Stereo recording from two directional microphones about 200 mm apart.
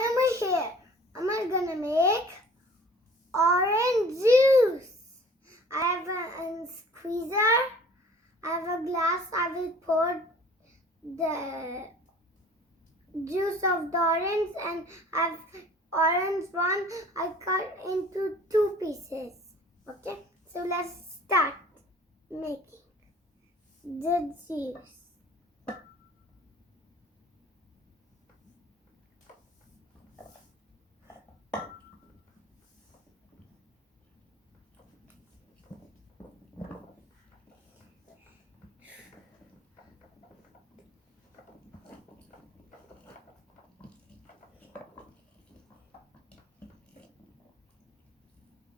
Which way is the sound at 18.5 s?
15° right (ahead or behind).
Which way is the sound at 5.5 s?
15° right (ahead or behind).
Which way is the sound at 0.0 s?
15° right (ahead or behind).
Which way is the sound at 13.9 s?
15° right (ahead or behind).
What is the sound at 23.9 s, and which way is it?
Child singing, 10° right (ahead or behind).